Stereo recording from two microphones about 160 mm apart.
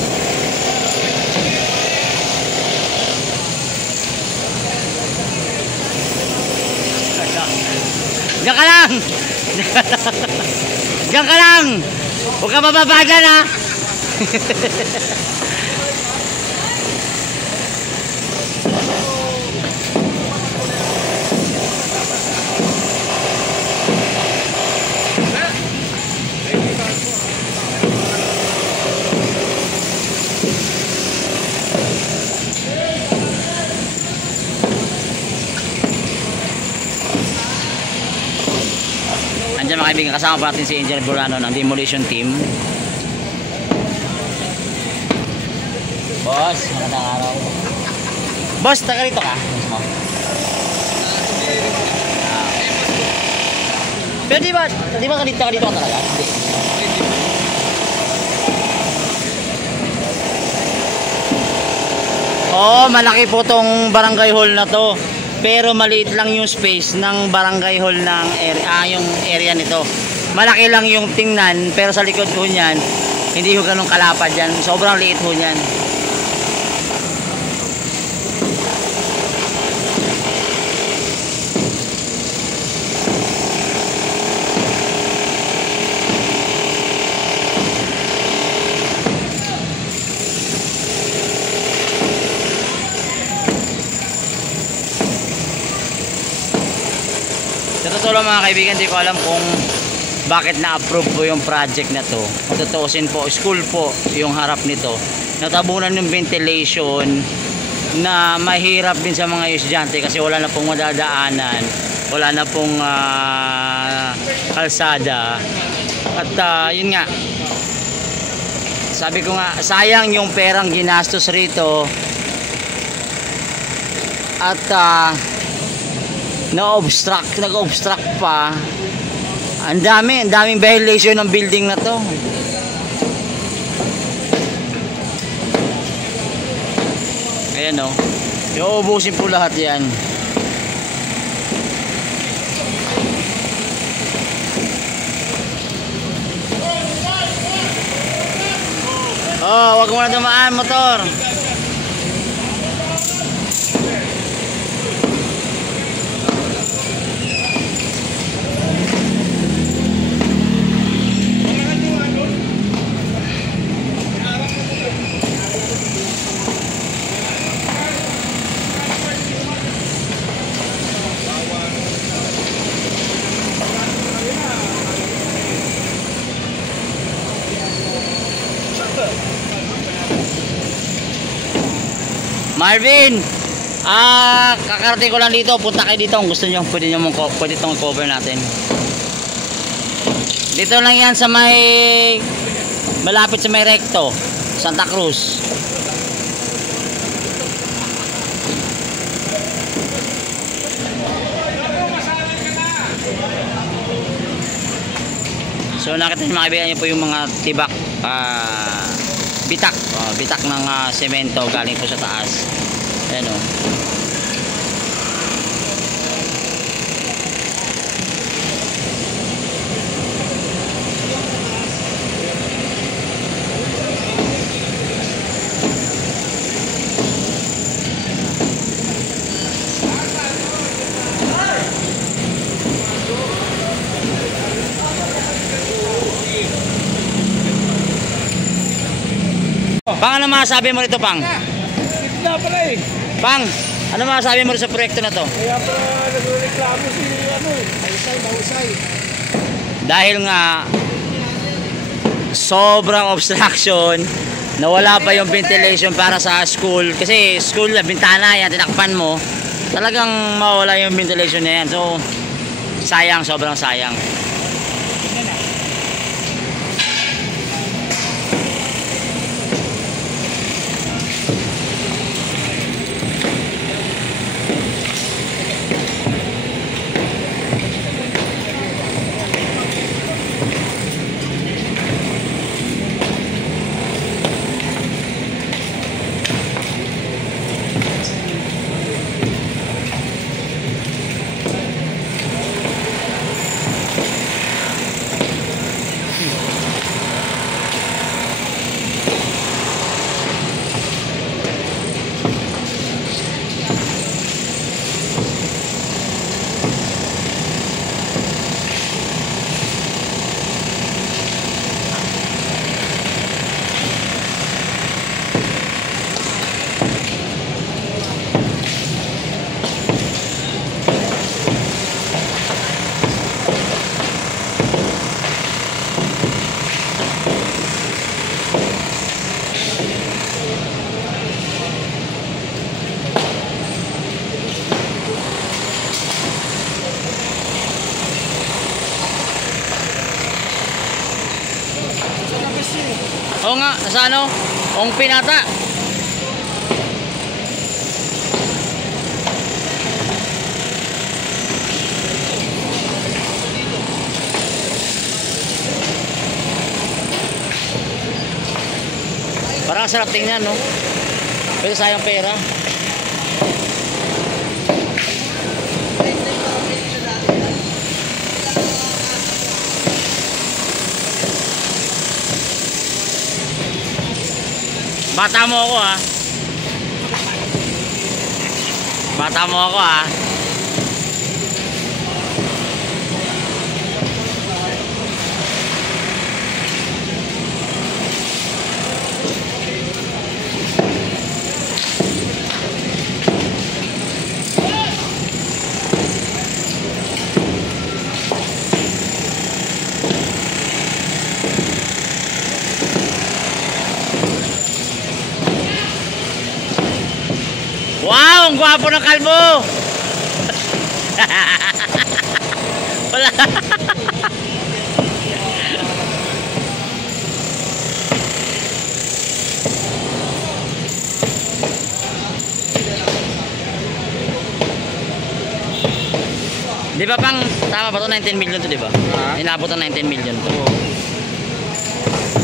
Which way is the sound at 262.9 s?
Centre (ahead or behind).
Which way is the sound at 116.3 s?
10° right (ahead or behind).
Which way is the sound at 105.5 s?
10° right (ahead or behind).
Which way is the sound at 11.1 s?
Centre (ahead or behind).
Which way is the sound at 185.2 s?
40° right (ahead or behind).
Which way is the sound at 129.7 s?
15° right (ahead or behind).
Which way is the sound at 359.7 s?
15° left (ahead or behind).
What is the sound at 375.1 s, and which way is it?
Speech, centre (ahead or behind).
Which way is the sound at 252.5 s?
15° right (ahead or behind).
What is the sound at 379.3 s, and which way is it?
Speech, 5° left (ahead or behind).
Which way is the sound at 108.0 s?
10° right (ahead or behind).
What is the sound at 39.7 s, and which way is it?
Speech, 10° right (ahead or behind).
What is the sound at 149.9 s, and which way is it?
Speech, 10° right (ahead or behind).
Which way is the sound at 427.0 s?
10° right (ahead or behind).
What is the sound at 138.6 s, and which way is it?
Speech, 15° left (ahead or behind).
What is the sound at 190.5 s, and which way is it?
Speech, 25° right (ahead or behind).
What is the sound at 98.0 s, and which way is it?
Speech, 5° right (ahead or behind).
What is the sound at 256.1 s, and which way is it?
Speech, centre (ahead or behind).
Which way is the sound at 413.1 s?
Centre (ahead or behind).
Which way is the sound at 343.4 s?
Centre (ahead or behind).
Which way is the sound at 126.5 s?
20° right (ahead or behind).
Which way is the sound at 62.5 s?
25° right (ahead or behind).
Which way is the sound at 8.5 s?
5° right (ahead or behind).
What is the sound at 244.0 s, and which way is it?
A man's voice, centre (ahead or behind).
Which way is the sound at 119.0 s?
15° right (ahead or behind).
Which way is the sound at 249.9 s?
Centre (ahead or behind).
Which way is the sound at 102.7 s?
10° right (ahead or behind).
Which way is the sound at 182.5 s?
20° right (ahead or behind).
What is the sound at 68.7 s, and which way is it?
Speech, centre (ahead or behind).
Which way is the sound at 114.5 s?
10° right (ahead or behind).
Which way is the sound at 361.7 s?
25° left (ahead or behind).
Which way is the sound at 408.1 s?
Centre (ahead or behind).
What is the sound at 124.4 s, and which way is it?
Speech, 20° right (ahead or behind).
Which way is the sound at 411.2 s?
Centre (ahead or behind).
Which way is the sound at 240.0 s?
5° right (ahead or behind).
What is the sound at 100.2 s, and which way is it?
Speech, 5° right (ahead or behind).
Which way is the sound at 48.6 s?
15° right (ahead or behind).